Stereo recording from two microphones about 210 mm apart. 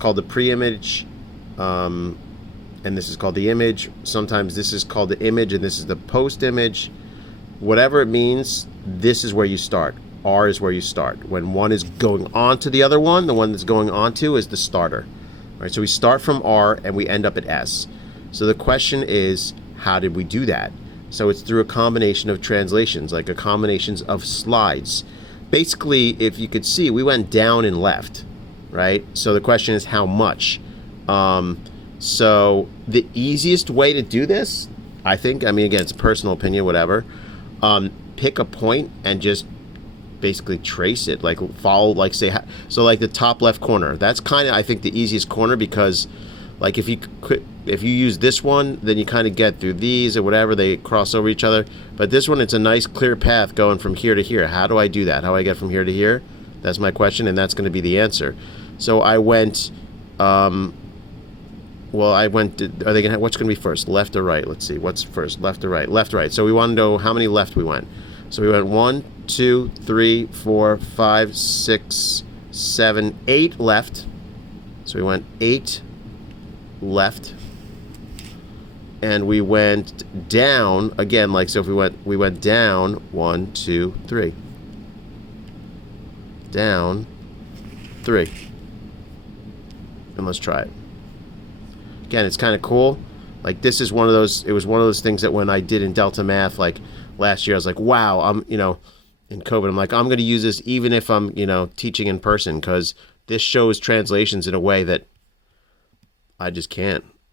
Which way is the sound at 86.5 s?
15° left (ahead or behind).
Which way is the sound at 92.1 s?
20° left (ahead or behind).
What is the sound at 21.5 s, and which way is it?
Speech, 15° left (ahead or behind).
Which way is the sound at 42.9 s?
25° left (ahead or behind).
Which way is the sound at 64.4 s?
20° left (ahead or behind).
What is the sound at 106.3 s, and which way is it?
Speech, 20° left (ahead or behind).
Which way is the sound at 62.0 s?
20° left (ahead or behind).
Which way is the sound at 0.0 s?
15° left (ahead or behind).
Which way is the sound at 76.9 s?
15° left (ahead or behind).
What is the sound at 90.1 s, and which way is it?
Speech, 20° left (ahead or behind).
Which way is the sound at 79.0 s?
20° left (ahead or behind).